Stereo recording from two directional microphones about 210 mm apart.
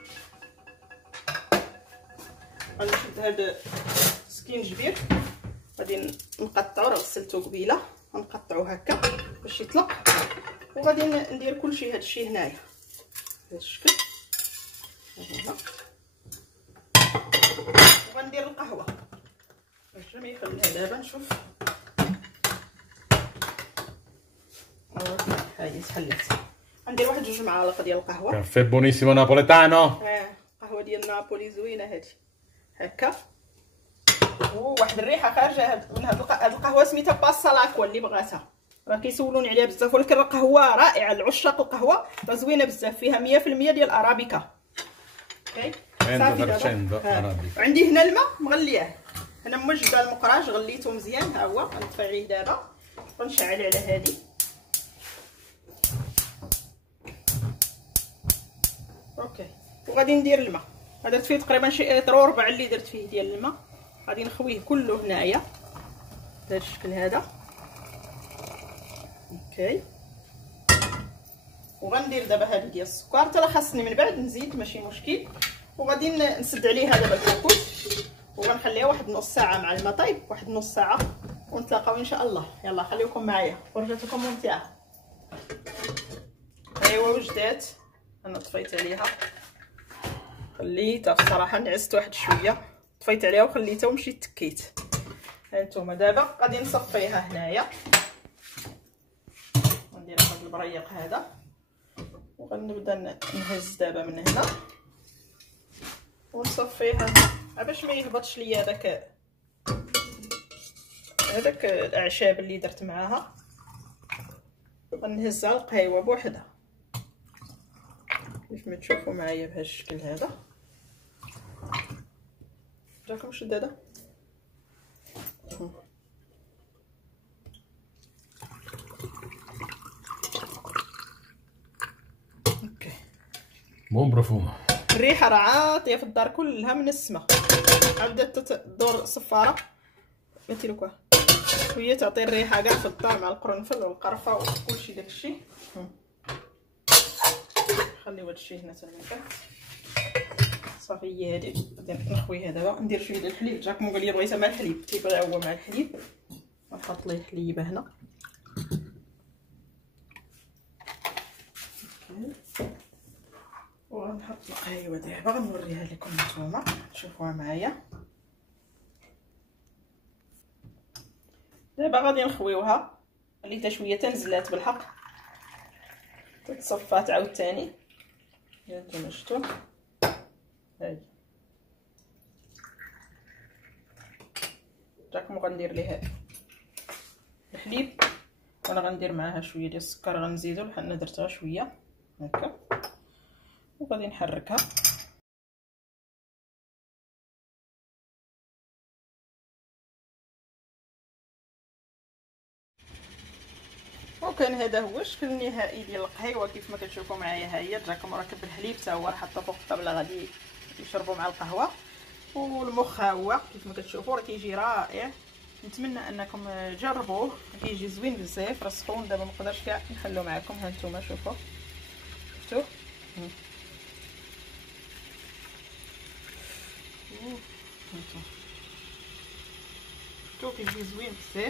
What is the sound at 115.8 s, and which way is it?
Speech, 50° left (ahead or behind).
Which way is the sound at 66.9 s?
55° left (ahead or behind).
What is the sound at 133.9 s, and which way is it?
Speech, centre (ahead or behind).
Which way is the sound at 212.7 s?
Centre (ahead or behind).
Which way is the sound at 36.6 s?
55° left (ahead or behind).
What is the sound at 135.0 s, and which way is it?
Speech, 50° left (ahead or behind).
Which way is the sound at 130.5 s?
5° left (ahead or behind).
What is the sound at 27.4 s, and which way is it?
Speech, 40° left (ahead or behind).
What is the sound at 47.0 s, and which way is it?
Speech, 45° left (ahead or behind).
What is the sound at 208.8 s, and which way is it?
Speech, centre (ahead or behind).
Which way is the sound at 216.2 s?
5° right (ahead or behind).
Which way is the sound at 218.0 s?
Centre (ahead or behind).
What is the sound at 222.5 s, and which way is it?
Speech, 5° left (ahead or behind).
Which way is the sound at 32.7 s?
50° left (ahead or behind).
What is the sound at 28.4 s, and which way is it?
A man's voice, centre (ahead or behind).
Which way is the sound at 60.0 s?
45° left (ahead or behind).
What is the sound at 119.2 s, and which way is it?
Speech, 50° left (ahead or behind).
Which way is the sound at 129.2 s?
5° left (ahead or behind).